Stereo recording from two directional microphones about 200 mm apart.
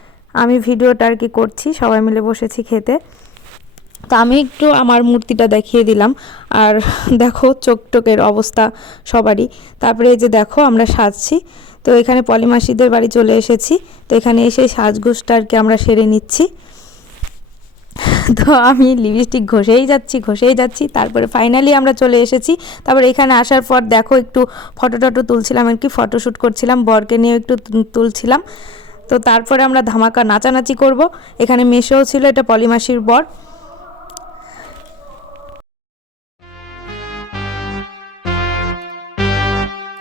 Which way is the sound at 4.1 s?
20° left (ahead or behind).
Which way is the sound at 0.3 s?
20° left (ahead or behind).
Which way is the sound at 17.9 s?
25° left (ahead or behind).